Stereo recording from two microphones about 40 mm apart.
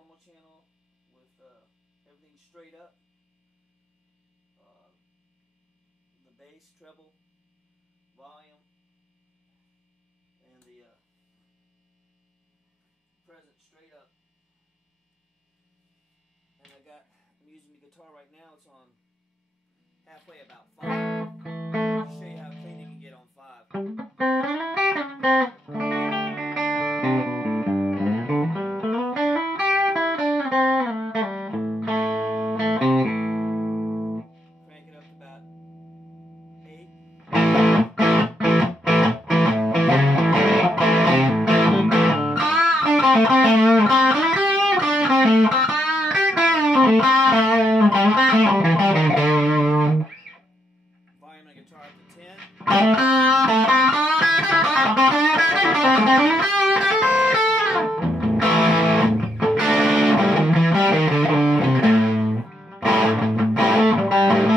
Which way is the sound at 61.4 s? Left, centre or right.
Centre.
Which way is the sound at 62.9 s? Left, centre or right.
Right.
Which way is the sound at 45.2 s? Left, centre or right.
Right.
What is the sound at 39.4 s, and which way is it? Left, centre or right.
Music, centre.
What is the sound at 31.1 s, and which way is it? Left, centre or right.
Music, right.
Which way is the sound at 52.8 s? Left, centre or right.
Right.